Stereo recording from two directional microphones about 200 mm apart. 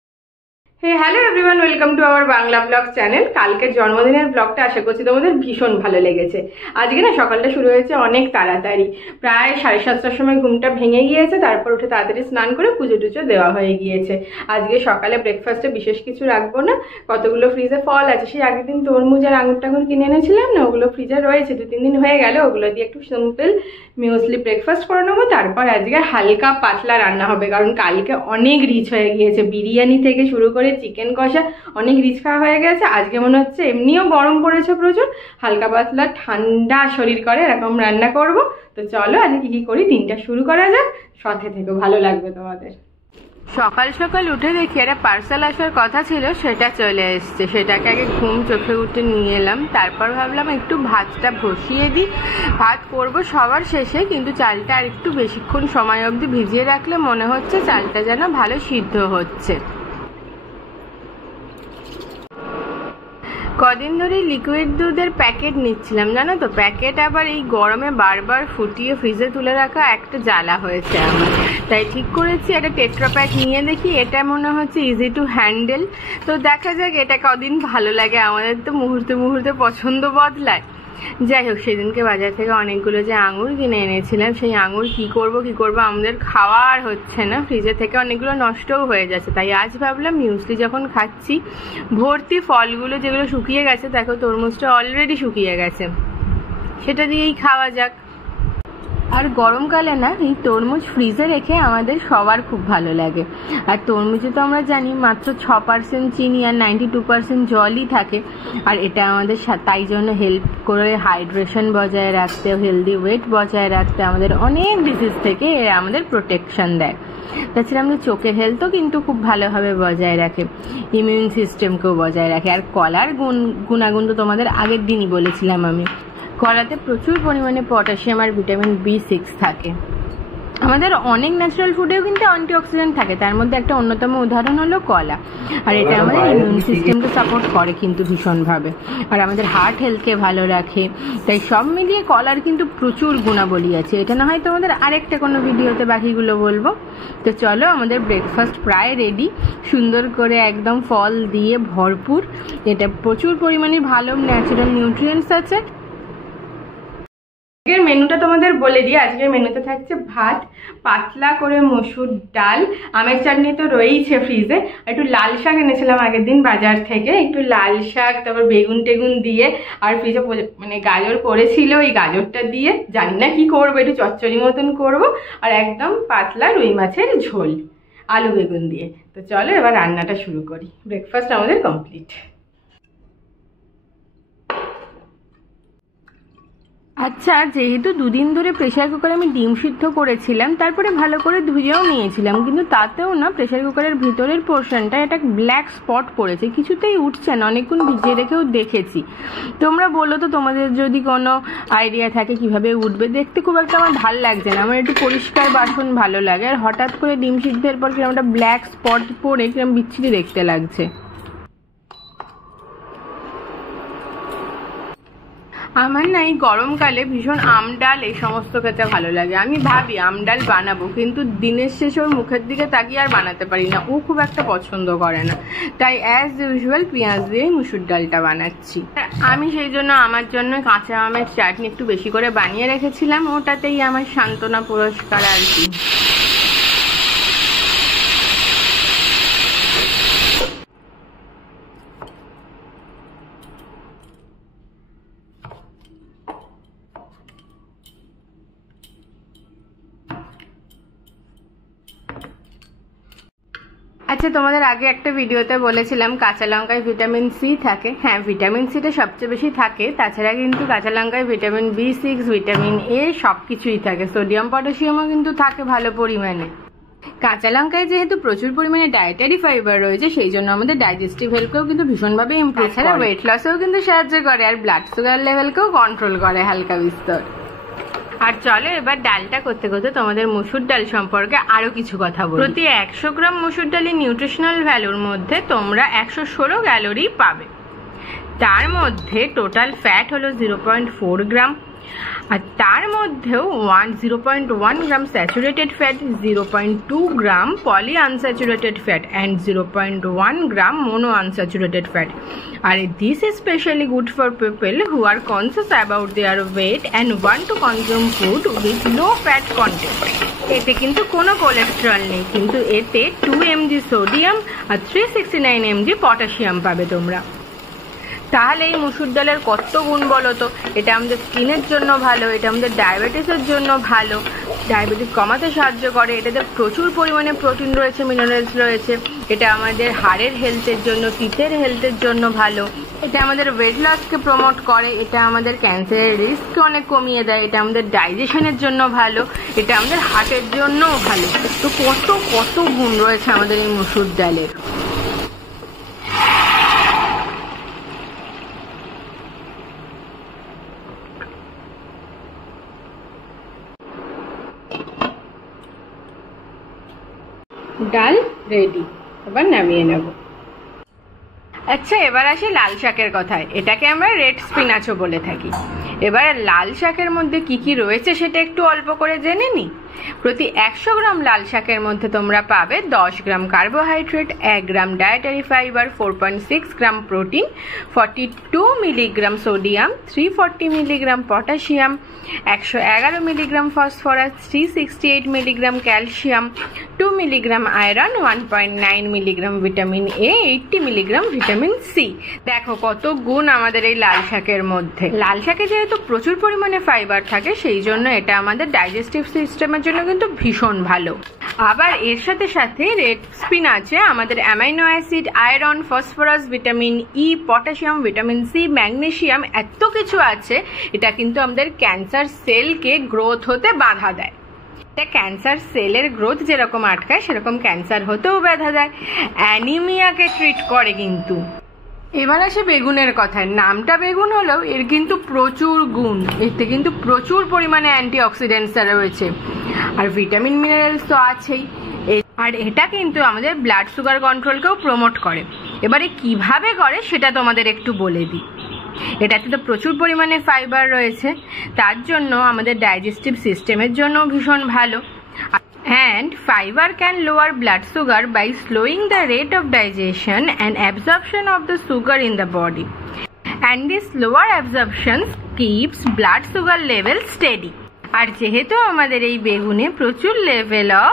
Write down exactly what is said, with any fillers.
Hello everyone, welcome to our Bangla blog channel. কালকের জন্মদিনের ব্লগটা আশা করছি তোমাদের ভীষণ ভালো লেগেছে। আজকে না সকালটা শুরু হয়েছে অনেক তাড়াতাড়ি, প্রায় সাড়ে সাতটার সময় ঘুমটা ভেঙে গিয়েছে, তারপর উঠে তাড়াতাড়ি স্নান করে পুজো টুজো দেওয়া হয়ে গিয়েছে। আজকে সকালে ব্রেকফাস্টে বিশেষ কিছু রাখবো না, কতগুলো ফ্রিজে ফল আছে, সেই আগের দিন তরমুজ আর আঙুর টাঙুর কিনে এনেছিলাম না, ওগুলো ফ্রিজে রয়েছে, দু তিন দিন হয়ে গেল, ওগুলো দিয়ে একটু সিম্পল মিউসলি ব্রেকফাস্ট করে নেবো। তারপর আজকে হালকা পাতলা রান্না হবে, কারণ কালকে অনেক রিচ হয়ে গিয়েছে, বিরিয়ানি থেকে শুরু করে চিকেন কষা অনেক রিচ খাওয়া হয়ে গেছে। আজকে মনে হচ্ছে এমনিও গরম পড়েছে প্রচুর, হালকা পাতলা ঠান্ডা শরীর করে এরকম রান্না করব। তো চলো আজকে কি কি করি দিনটা শুরু করা যাক, সাথে থেকে ভালো লাগবে তোমাদের। সকাল সকাল উঠে দেখি একটা পার্সেল আসার কথা ছিল, সেটা চলে এসছে। সেটাকে আগে ঘুম চোখে উঠে নিয়ে এলাম, তারপর ভাবলাম একটু ভাতটা বসিয়ে দিই। ভাত করব সবার শেষে, কিন্তু চালটা আর একটু বেশিক্ষণ সময় অবধি ভিজিয়ে রাখলে মনে হচ্ছে চালটা যেন ভালো সিদ্ধ হচ্ছে। কদিন ধরে লিকুইড দুধের প্যাকেট নিচ্ছিলাম, জানো তো, প্যাকেট আবার এই গরমে বারবার ফুটিয়ে ফ্রিজে তুলে রাখা একটা জ্বালা হয়েছে আমার। তাই ঠিক করেছি একটা টেট্রা প্যাক নিয়ে দেখি, এটা মনে হচ্ছে ইজি টু হ্যান্ডেল। তো দেখা যাক এটা কদিন ভালো লাগে, আমাদের তো মুহূর্তে মুহূর্তে পছন্দ বদলায়। যাই হোক, সেদিনকে বাজার থেকে অনেকগুলো যে আঙুর কিনে এনেছিলাম, সেই আঙুর কি করব কি করব আমাদের খাওয়া আর হচ্ছে না, ফ্রিজে থেকে অনেকগুলো নষ্টও হয়ে যাচ্ছে। তাই আজ ভাবলাম মিউসলি যখন খাচ্ছি, ভর্তি ফলগুলো যেগুলো শুকিয়ে গেছে, দেখো তরমুজটা অলরেডি শুকিয়ে গেছে, সেটা দিয়েই খাওয়া যাক। আর গরমকালে না এই তরমুজ ফ্রিজে রেখে আমাদের সবার খুব ভালো লাগে। আর তরমুজে তো আমরা জানি মাত্র ছ পার্সেন্ট চিনি আর নাইনটি টু পার্সেন্ট জলই থাকে, আর এটা আমাদের তাই জন্য হেল্প করে হাইড্রেশন বজায় রাখতে, হেলদি ওয়েট বজায় রাখতে, আমাদের অনেক ডিজিজ থেকে আমাদের প্রোটেকশন দেয়। তাছাড়া আমাদের চোখের হেলথও কিন্তু খুব ভালোভাবে বজায় রাখে, ইমিউন সিস্টেমকেও বজায় রাখে। আর কলার গুণ গুণাগুণ তো তোমাদের আগের দিনই বলেছিলাম আমি, কলাতে প্রচুর পরিমাণে পটাশিয়াম আর ভিটামিন বি সিক্স থাকে। আমাদের অনেক ন্যাচারাল ফুডেও কিন্তু অ্যান্টিঅক্সিডেন্ট থাকে, তার মধ্যে একটা অন্যতম উদাহরণ হলো কলা। আর এটা আমাদের ইমিউন সিস্টেমকে সাপোর্ট করে কিন্তু ভীষণভাবে, আর আমাদের হার্ট হেলথকে ভালো রাখে। তাই সব মিলিয়ে কলার কিন্তু প্রচুর গুণাবলী আছে। এটা না হয় তোমাদের আরেকটা কোনো ভিডিওতে বাকিগুলো বলবো। তো চলো, আমাদের ব্রেকফাস্ট প্রায় রেডি, সুন্দর করে একদম ফল দিয়ে ভরপুর। এটা প্রচুর পরিমাণে ভালো ন্যাচারাল নিউট্রিয়েন্টস আছে। আজকের মেনুটা তোমাদের বলে দিই। আজকের মেনুতে থাকছে ভাত, পাতলা করে মসুর ডাল, আমের চাটনি তো রয়েইছে ফ্রিজে, একটু লাল শাক এনেছিলাম আগের দিন বাজার থেকে, একটু লাল শাক, তারপর বেগুন টেগুন দিয়ে, আর ফ্রিজে মানে গাজর পড়েছিল, ওই গাজরটা দিয়ে জানি না কি করবো, একটু চচ্চড়ি মতন করব, আর একদম পাতলা রুই মাছের ঝোল আলু বেগুন দিয়ে। তো চলো এবার রান্নাটা শুরু করি। ব্রেকফাস্ট আমাদের কমপ্লিট। আচ্ছা, যেহেতু দুদিন ধরে প্রেশার কুকারে আমি ডিম সিদ্ধ করেছিলাম, তারপরে ভালো করে ধুয়েও নিয়েছিলাম, কিন্তু তাতেও না প্রেশার কুকারের ভিতরের পোর্শনটা এটা ব্ল্যাক স্পট পড়েছে, কিছুতেই উঠছে না। অনেকক্ষণ ভিজিয়ে রেখেও দেখেছি। তোমরা বলো তো তোমাদের যদি কোনো আইডিয়া থাকে কিভাবে উঠবে। দেখতে খুব একটা আমার ভালো লাগছে না, আমার একটু পরিষ্কার বাসন ভালো লাগে, আর হঠাৎ করে ডিম সিদ্ধের পর কিরকম একটা ব্ল্যাক স্পট পড়ে কিরকম বিচ্ছিরি দেখতে লাগছে। আমার না এই গরমকালে ভীষণ আম ডাল এই সমস্ত খেতে ভালো লাগে। আমি ভাবি আম ডাল বানাবো, কিন্তু দিনের শেষে ওর মুখের দিকে তাকিয়ে আর বানাতে পারি না, ও খুব একটা পছন্দ করে না। তাই অ্যাজ ইউজুয়াল পেঁয়াজ দিয়ে মুসুর ডালটা বানাচ্ছি। আমি সেই জন্য আমার জন্য কাঁচা আমের চাটনি একটু বেশি করে বানিয়ে রেখেছিলাম, ওটাতেই আমার সান্ত্বনা পুরস্কার আর কি। আচ্ছা, তোমাদের আগে একটা ভিডিওতে বলেছিলাম কাঁচা লঙ্কায় ভিটামিন সি থাকে। হ্যাঁ, ভিটামিন সিটা সবচেয়ে বেশি থাকে, তাছাড়া কিন্তু কাঁচা লঙ্কায় vitamin B six, vitamin A সব কিছুই থাকে। সোডিয়াম পটাশিয়ামও কিন্তু থাকে ভালো পরিমাণে। কাঁচা লঙ্কায় যেহেতু প্রচুর পরিমাণে ডায়েটারি ফাইবার রয়েছে, সেই জন্য আমাদের ডাইজেস্টিভ হেলথকেও কিন্তু ভীষণভাবে ইমপ্রুভ করে। এছাড়া ওয়েট লসেও কিন্তু সাহায্য করে, আর ব্লাড সুগার লেভেলকেও কন্ট্রোল করে হালকা বিস্তর। আর চলো এবার ডালটা করতে করতে তোমাদের মসুর ডাল সম্পর্কে আরো কিছু কথা বলি। প্রতি একশো গ্রাম মসুর ডালের নিউট্রিশনাল ভ্যালুর মধ্যে তোমরা একশো ষোলো ক্যালোরি পাবে। তার মধ্যে টোটাল ফ্যাট হলো জিরো পয়েন্ট ফোর গ্রাম, আর তার মধ্যেও one zero point one gram saturated fat, zero point two gram poly unsaturated fat and zero point one gram mono unsaturated fat. R this is specially good for people who R conscious about their wait and want to consume food with low fat content. এতে কিন্তু কোনো cholesterol নেই, কিন্তু এতে two MG sodium আর three sixty nine MG potassium পাবে তোমরা। তাহলে এই মসুর ডালের কত গুণ বলো তো। এটা আমাদের স্কিনের জন্য ভালো, এটা আমাদের ডায়াবেটিসের জন্য ভালো, ডায়াবেটিস কমাতে সাহায্য করে, এটাতে প্রচুর পরিমাণে প্রোটিন রয়েছে, মিনারেলস রয়েছে। এটা আমাদের হাড়ের হেলথের জন্য, টিথের হেলথের জন্য ভালো। এটা আমাদের ওয়েট লসকে প্রমোট করে, এটা আমাদের ক্যান্সারের রিস্ককে অনেক কমিয়ে দেয়, এটা আমাদের ডাইজেশনের জন্য ভালো, এটা আমাদের হার্টের জন্যও ভালো। তো কত কত গুণ রয়েছে আমাদের এই মসুর ডালের। ডাল রেডি, এবার নামিয়ে নেব। আচ্ছা, এবার আসি লাল শাকের কথায়। এটাকে আমরা রেড স্পিনাচও বলে থাকি। এবার লাল শাকের মধ্যে কি কি রয়েছে সেটা একটু অল্প করে জেনে নিই। প্রতি একশো গ্রাম লাল শাকের মধ্যে তোমরা পাবে দশ গ্রাম কার্বোহাইড্রেট, এক গ্রাম dietary fibre, four point six gram protein, forty two milligram sodium, three forty milligram potassium, একশো এগারো milligram phosphorus, three sixty eight milligram calcium, two milligram iron, one point nine milligram vitamin A, eighty milligram vitamin C. দেখো কত গুণ আমাদের এই লাল শাকের মধ্যে। লাল শাকে যেহেতু প্রচুর পরিমাণে ফাইবার থাকে, সেই জন্য এটা আমাদের ডাইজেস্টিভ সিস্টেমের জন্য কিন্তু ভীষণ ভালো। আবার এর সাথে সাথে রেড স্পিনাচে আমাদের amino acid, iron, phosphorus, vitamin E, potassium, vitamin C, magnesium এত কিছু আছে। এটা কিন্তু আমাদের ক্যান্সার সেলকে গ্রোথ হতে বাধা দেয়। ক্যান্সার সেলের গ্রোথ যেরকম আটকায়, সেরকম ক্যান্সার হতেও বাধা দেয়। অ্যানিমিয়াকে ট্রিট করে কিন্তু। এবার আসে বেগুনের কথায়। নামটা বেগুন হলেও এর কিন্তু প্রচুর গুণ। এতে কিন্তু প্রচুর পরিমাণে অ্যান্টিঅক্সিডেন্টস রয়েছে, আর ভিটামিন মিনারেলস তো আছেই। আর এটা কিন্তু আমাদের ব্লাড সুগার কন্ট্রোলকেও প্রমোট করে। এবারে কিভাবে করে সেটা তোমাদের একটু বলে দিই। এটাতে তো প্রচুর পরিমাণে ফাইবার রয়েছে, তার জন্য আমাদের ডাইজেস্টিভ সিস্টেমের জন্য ভীষণ ভালো। And fiber can lower blood sugar by slowing the rate of digestion and absorption of the sugar in the body. And this lower absorption keeps blood sugar level steady. আর যেহেতু আমাদের এই বেগুনে প্রচুর লেভেল অফ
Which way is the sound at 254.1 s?
15° left (ahead or behind).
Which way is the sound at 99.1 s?
15° left (ahead or behind).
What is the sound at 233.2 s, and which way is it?
A woman's voice, centre (ahead or behind).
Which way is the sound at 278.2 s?
10° left (ahead or behind).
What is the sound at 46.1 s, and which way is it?
A woman's voice, 10° left (ahead or behind).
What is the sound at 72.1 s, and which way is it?
A woman's voice, 10° left (ahead or behind).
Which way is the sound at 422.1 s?
20° left (ahead or behind).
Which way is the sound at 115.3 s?
10° left (ahead or behind).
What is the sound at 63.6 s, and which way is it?
A woman's voice, 10° left (ahead or behind).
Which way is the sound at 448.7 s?
10° left (ahead or behind).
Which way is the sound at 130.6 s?
15° left (ahead or behind).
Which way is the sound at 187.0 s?
10° left (ahead or behind).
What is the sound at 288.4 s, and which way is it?
A woman's voice, 5° left (ahead or behind).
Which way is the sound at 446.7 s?
5° left (ahead or behind).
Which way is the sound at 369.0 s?
5° right (ahead or behind).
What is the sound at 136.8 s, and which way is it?
A woman's voice, 15° left (ahead or behind).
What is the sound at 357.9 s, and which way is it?
A woman's voice, 5° left (ahead or behind).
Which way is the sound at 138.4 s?
15° left (ahead or behind).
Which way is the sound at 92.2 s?
5° left (ahead or behind).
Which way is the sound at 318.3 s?
10° left (ahead or behind).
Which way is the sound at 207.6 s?
10° left (ahead or behind).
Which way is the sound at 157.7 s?
5° left (ahead or behind).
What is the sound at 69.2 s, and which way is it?
A woman's voice, 10° left (ahead or behind).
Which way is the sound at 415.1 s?
10° left (ahead or behind).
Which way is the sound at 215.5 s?
15° left (ahead or behind).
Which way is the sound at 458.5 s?
5° left (ahead or behind).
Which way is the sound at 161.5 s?
5° left (ahead or behind).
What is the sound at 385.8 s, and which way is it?
A woman's voice, centre (ahead or behind).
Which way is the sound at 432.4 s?
Centre (ahead or behind).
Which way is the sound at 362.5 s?
5° left (ahead or behind).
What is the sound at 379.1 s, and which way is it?
A woman's voice, 5° right (ahead or behind).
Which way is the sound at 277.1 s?
20° left (ahead or behind).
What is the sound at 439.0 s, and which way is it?
A woman's voice, 5° left (ahead or behind).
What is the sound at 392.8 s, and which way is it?
A woman's voice, centre (ahead or behind).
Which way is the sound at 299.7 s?
Centre (ahead or behind).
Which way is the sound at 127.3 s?
10° left (ahead or behind).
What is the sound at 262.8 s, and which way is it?
A woman's voice, 10° left (ahead or behind).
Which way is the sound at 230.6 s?
10° left (ahead or behind).